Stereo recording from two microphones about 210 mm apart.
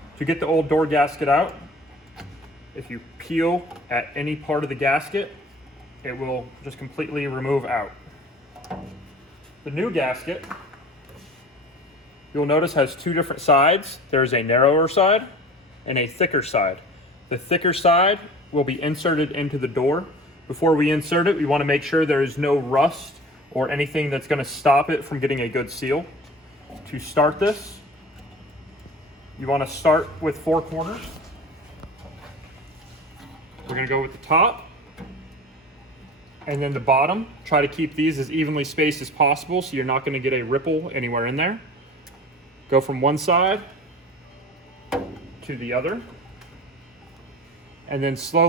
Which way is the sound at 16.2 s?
30° left (ahead or behind).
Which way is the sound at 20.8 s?
Centre (ahead or behind).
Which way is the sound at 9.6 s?
Centre (ahead or behind).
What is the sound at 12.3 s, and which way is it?
Speech, 15° left (ahead or behind).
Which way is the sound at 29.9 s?
Centre (ahead or behind).